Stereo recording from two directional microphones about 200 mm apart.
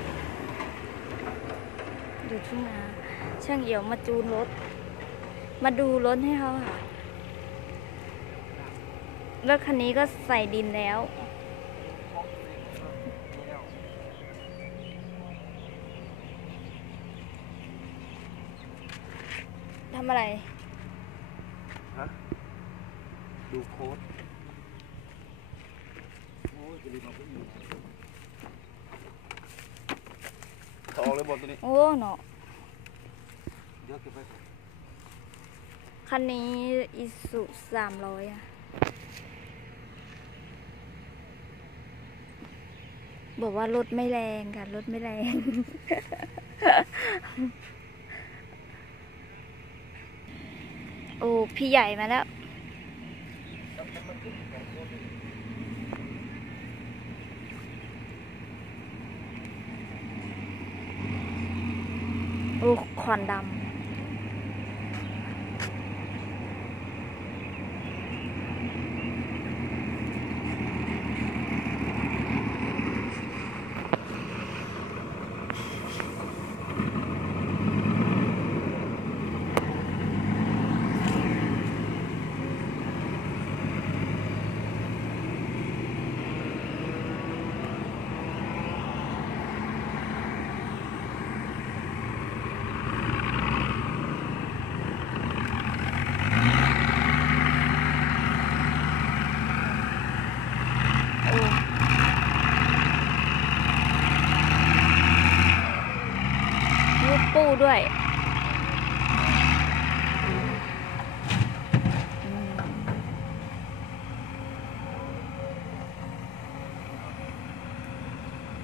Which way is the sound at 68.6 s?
15° left (ahead or behind).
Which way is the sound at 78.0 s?
30° left (ahead or behind).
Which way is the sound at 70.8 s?
Centre (ahead or behind).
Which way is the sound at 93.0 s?
10° left (ahead or behind).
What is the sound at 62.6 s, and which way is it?
Vehicle, 10° left (ahead or behind).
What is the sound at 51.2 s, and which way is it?
Speech, centre (ahead or behind).